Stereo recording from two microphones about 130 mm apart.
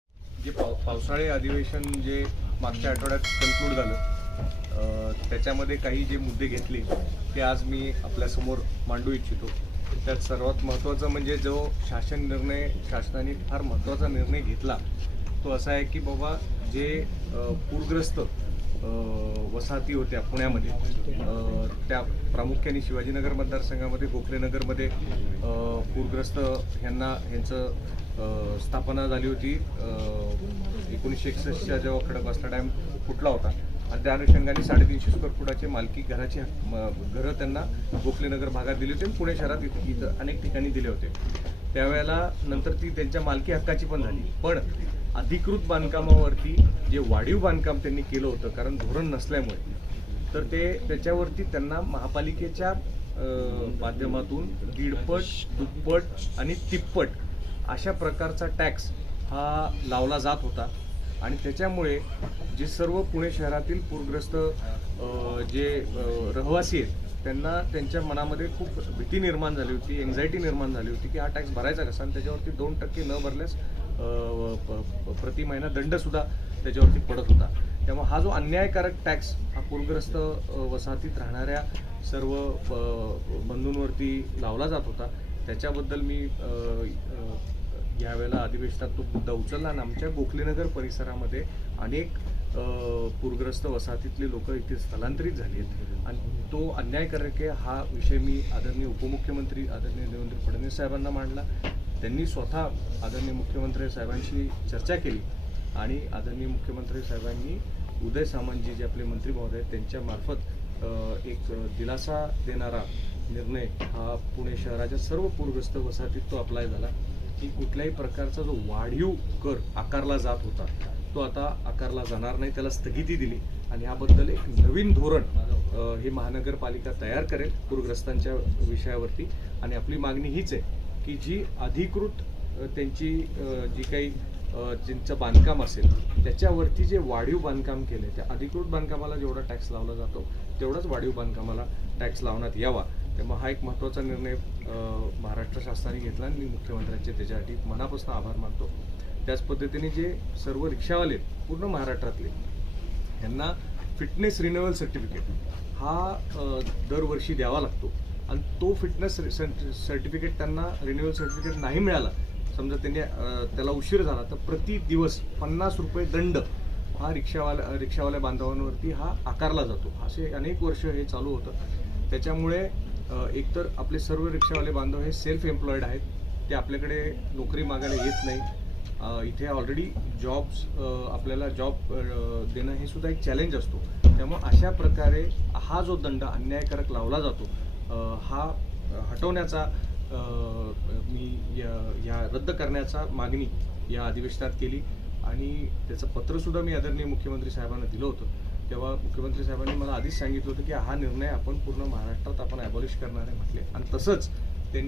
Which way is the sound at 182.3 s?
35° right (ahead or behind).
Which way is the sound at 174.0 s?
30° right (ahead or behind).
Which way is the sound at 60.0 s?
30° right (ahead or behind).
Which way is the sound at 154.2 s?
30° right (ahead or behind).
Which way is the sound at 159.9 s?
30° right (ahead or behind).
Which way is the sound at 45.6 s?
30° right (ahead or behind).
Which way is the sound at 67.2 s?
30° right (ahead or behind).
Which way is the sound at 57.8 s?
30° right (ahead or behind).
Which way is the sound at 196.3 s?
30° right (ahead or behind).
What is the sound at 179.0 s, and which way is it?
Speech, 35° right (ahead or behind).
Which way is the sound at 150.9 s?
30° right (ahead or behind).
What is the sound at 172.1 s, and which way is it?
Speech, 25° right (ahead or behind).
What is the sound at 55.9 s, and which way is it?
Speech, 25° right (ahead or behind).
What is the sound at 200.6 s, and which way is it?
Speech, 30° right (ahead or behind).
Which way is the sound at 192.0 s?
30° right (ahead or behind).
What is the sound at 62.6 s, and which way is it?
Speech, 20° right (ahead or behind).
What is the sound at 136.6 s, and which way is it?
Speech, 35° right (ahead or behind).